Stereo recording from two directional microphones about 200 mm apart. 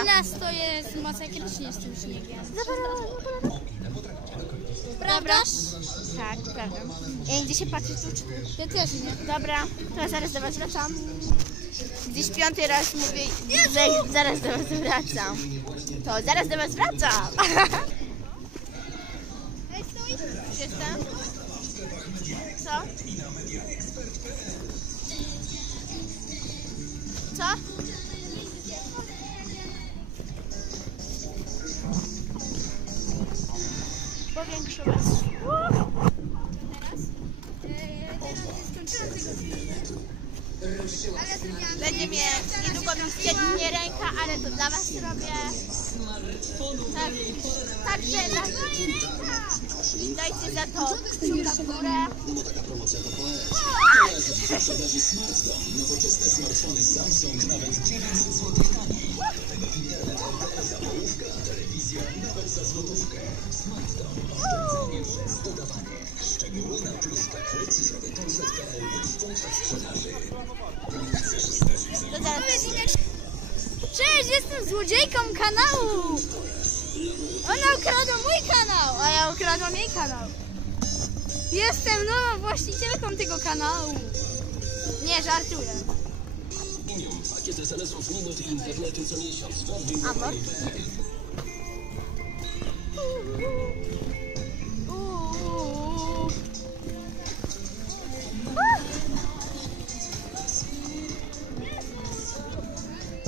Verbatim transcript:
Miasto jest masakrycznie z tym śniegiem. Prawdaż? Tak, prawda. Ja gdzie się patrzeć tu? Ja też nie. Dobra, to ja zaraz do was wracam. Gdzieś piąty raz mówię, że zaraz do was wracam. To zaraz do was wracam. Ej, stój! Jestem? Co? Co? Powiększy was. Będzie mnie niedługo mi ścięgnie ręka, ale to dla was robię. Tak, także dajcie za to kciuka w górę. Sprzedaży smartfon, nowoczesne smartfony Samsung nawet dziewięćset złotych taniej. Do tego internet L T E za połówkę, a telewizja nawet za złotówkę. Smartfon, sprawdzenie przez dodawanie. Szczegóły na plus kropka p l, cyfrowy koncert kropka p l i w punktach sprzedaży. Chcesz stać za... Cześć, jestem złodziejką kanału! Ona ukradła mój kanał, a ja ukradłam jej kanał. Jestem nową właścicielką tego kanału. Nie, żartuję. Pakiet es em esów, minut i internetu co miesiąc. Amor?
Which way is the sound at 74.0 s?
Centre (ahead or behind).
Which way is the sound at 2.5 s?
10° left (ahead or behind).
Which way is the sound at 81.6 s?
5° left (ahead or behind).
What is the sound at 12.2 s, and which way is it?
Speech, 5° right (ahead or behind).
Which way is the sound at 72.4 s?
45° right (ahead or behind).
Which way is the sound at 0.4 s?
30° right (ahead or behind).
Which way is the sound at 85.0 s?
Centre (ahead or behind).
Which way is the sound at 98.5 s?
10° left (ahead or behind).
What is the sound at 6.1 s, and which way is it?
Speech, centre (ahead or behind).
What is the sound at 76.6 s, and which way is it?
Speech, 35° right (ahead or behind).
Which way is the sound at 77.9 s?
15° right (ahead or behind).